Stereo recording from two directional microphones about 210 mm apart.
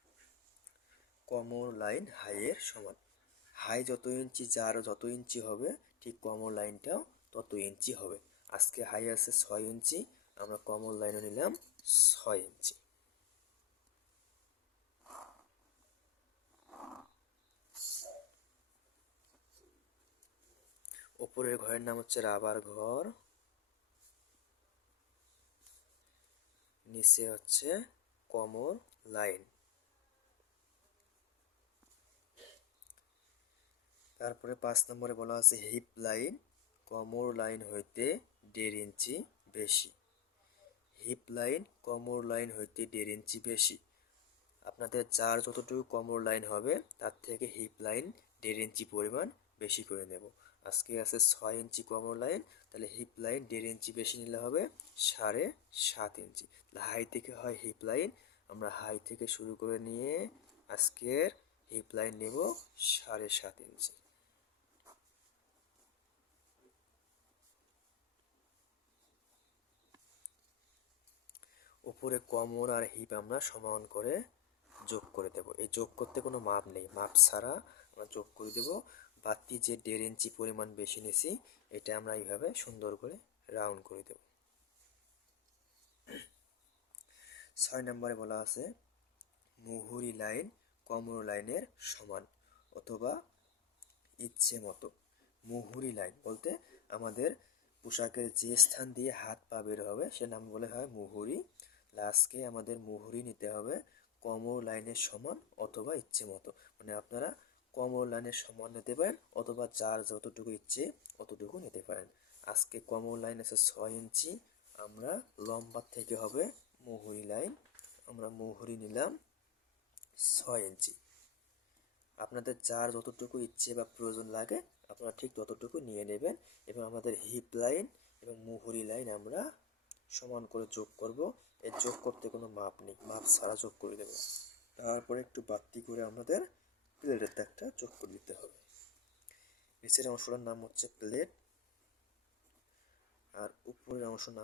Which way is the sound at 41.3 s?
50° left (ahead or behind).